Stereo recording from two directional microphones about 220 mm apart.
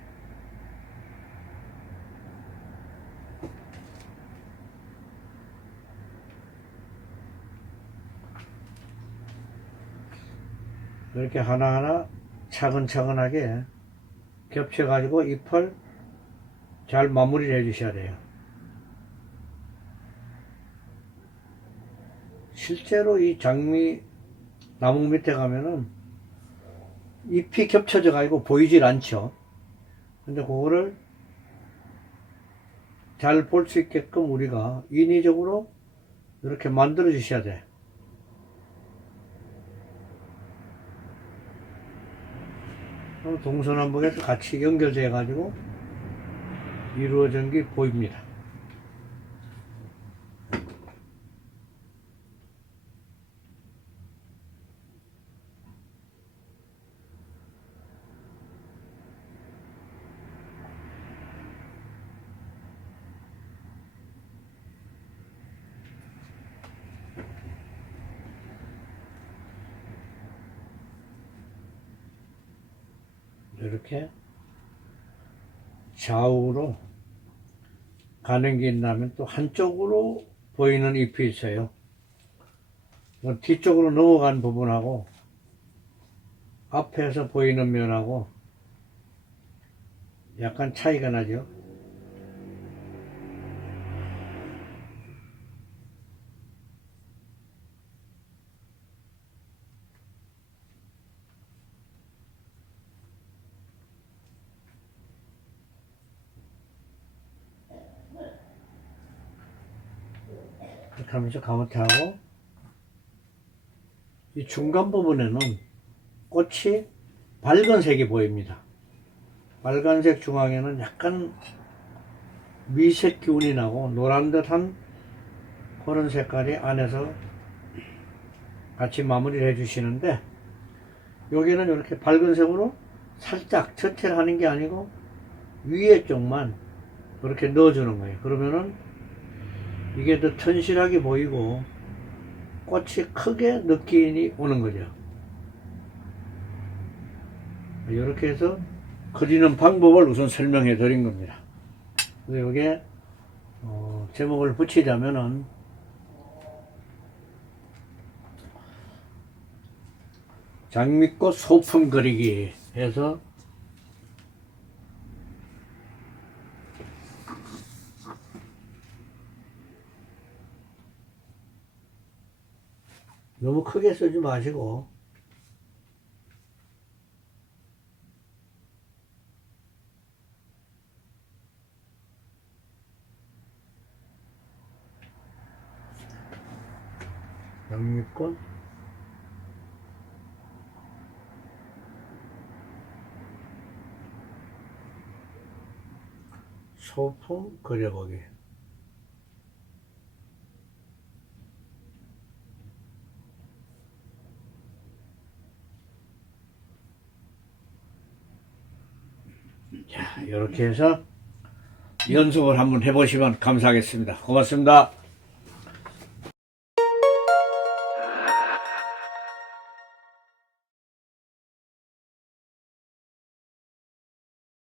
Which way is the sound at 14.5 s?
20° left (ahead or behind).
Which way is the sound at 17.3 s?
20° left (ahead or behind).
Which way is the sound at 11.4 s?
20° left (ahead or behind).